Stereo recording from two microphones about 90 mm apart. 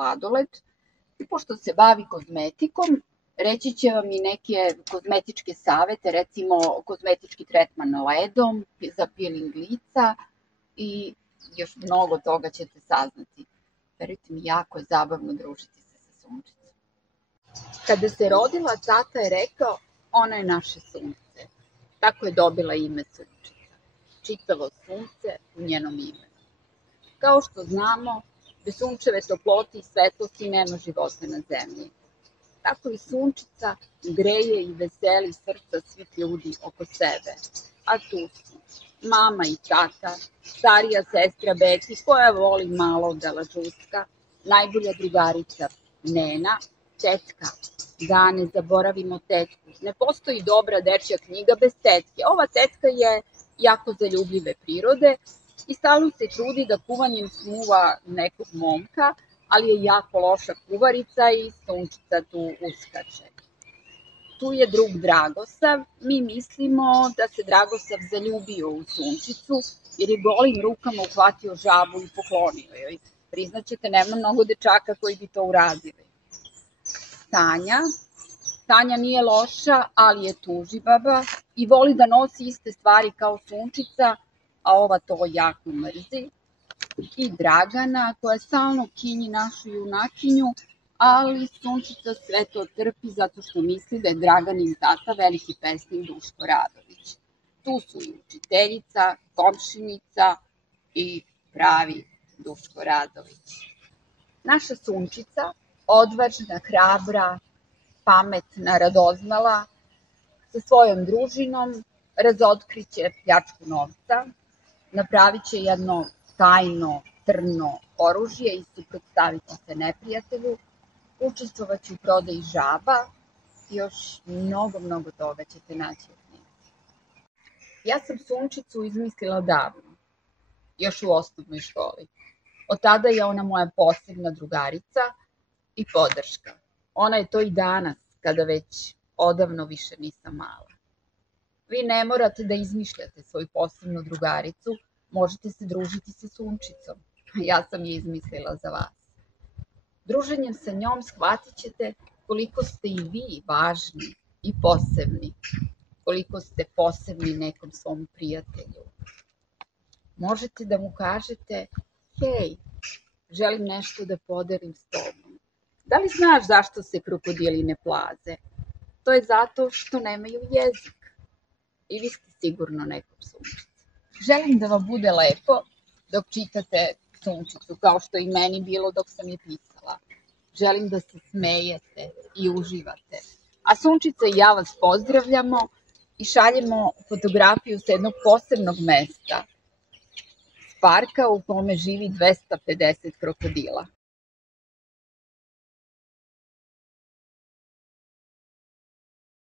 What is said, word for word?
sladoled i pošto se bavi kozmetikom, reći će vam i neke kozmetičke savete, recimo kozmetički tretman ledom, za peeling lica i još mnogo toga ćete saznati. Verujte mi, jako je zabavno družiti se sa sunčicom. Kada se rodila, tata je rekao, ona je naše sunce. Tako je dobila ime Sunčica. Čitavo sunce u njenom imenu. Kao što znamo, bez sunčeve toplote i svetlosti nema života na zemlji. Tako i sunčica greje i veseli srca svih ljudi oko sebe. A tu su mama i tata, starija sestra Beti koja voli malog Dalažuska, najbolja drugarica Nena, tetka, da ne zaboravimo tetku. Ne postoji dobra dečja knjiga bez tetke. Ova tetka je jako zaljubljive prirode i stalno se trudi da kuvanjem smuva nekog momka, ali je jako loša kuvarica i sunčica tu uskače. Tu je drug Dragosav. Mi mislimo da se Dragosav zaljubio u sunčicu jer je golim rukama uhvatio žabu i poklonio joj. Priznaćete, nema mnogo dečaka koji bi to uradili. Tanja. Tanja nije loša, ali je tužibaba i voli da nosi iste stvari kao sunčica, a ova to jako mrzi. I Dragana, koja stalno kinji našu junakinju, ali sunčica sve to trpi zato što misli da je Draganin tata veliki pesnik Duško Radović. Tu su i učiteljica, komšinica i pravi Duško Radović. Naša sunčica, odvažna, hrabra, pametna, radoznala, sa svojom družinom razotkriće pljačku novca, napravit će jedno tajno, trno oružje i suprotstavit će se neprijatelju, učestvovat će u prodaji žaba i još mnogo, mnogo toga ćete naći u knjizi. Ja sam sunčicu izmislila davno, još u osnovnoj školi. Od tada je ona moja posebna drugarica i podrška. Ona je to i danas, kada već odavno više nisam mala. Vi ne morate da izmišljate svoju posebnu drugaricu, možete se družiti sa sunčicom. Ja sam je izmislila za vas. Druženjem sa njom shvatit ćete koliko ste i vi važni i posebni, koliko ste posebni nekom svom prijatelju. Možete da mu kažete, hej, želim nešto da podelim s tobom. Da li znaš zašto se krokodili ne plaze? To je zato što nemaju jezik. I vi ste sigurno nekom sunčici. Želim da vam bude lepo dok čitate sunčicu, kao što i meni bilo dok sam je pisala. Želim da se smejete i uživate. A sunčica i ja vas pozdravljamo i šaljemo fotografiju sa jednog posebnog mesta, s parka u kome živi dvesta pedeset krokodila.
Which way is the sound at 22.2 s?
35° left (ahead or behind).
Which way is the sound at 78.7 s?
45° left (ahead or behind).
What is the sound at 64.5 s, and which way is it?
Speech, 35° left (ahead or behind).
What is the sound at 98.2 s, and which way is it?
Speech, 45° left (ahead or behind).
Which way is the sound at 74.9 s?
25° left (ahead or behind).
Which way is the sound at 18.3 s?
40° left (ahead or behind).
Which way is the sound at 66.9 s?
40° left (ahead or behind).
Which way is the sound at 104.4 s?
40° left (ahead or behind).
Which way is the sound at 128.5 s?
30° left (ahead or behind).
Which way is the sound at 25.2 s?
35° left (ahead or behind).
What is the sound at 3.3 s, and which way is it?
A woman's voice, 40° left (ahead or behind).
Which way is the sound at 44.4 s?
50° left (ahead or behind).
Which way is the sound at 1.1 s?
40° left (ahead or behind).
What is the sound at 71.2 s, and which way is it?
Speech, 40° left (ahead or behind).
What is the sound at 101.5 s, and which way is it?
A man's voice, 30° left (ahead or behind).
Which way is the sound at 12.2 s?
40° left (ahead or behind).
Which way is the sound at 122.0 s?
40° left (ahead or behind).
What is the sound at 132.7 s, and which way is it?
Speech, 35° left (ahead or behind).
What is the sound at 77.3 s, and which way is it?
Speech, 40° left (ahead or behind).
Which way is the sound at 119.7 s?
40° left (ahead or behind).